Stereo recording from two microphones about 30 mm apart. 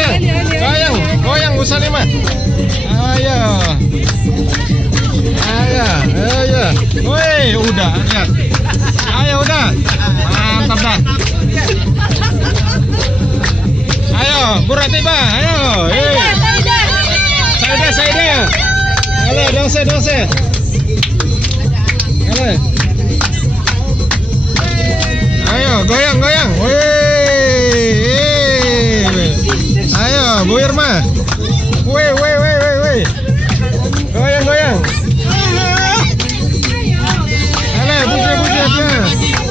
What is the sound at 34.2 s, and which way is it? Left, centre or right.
Music, left.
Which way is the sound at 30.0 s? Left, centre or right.
Left.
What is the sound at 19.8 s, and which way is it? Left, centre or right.
Music, left.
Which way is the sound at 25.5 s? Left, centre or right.
Left.